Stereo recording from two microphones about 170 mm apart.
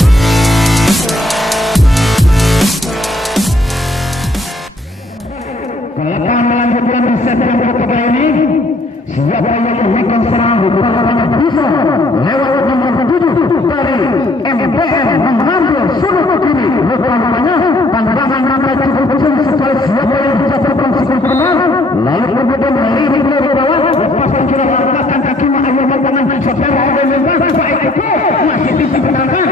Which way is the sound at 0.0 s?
Centre (ahead or behind).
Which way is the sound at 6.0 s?
45° left (ahead or behind).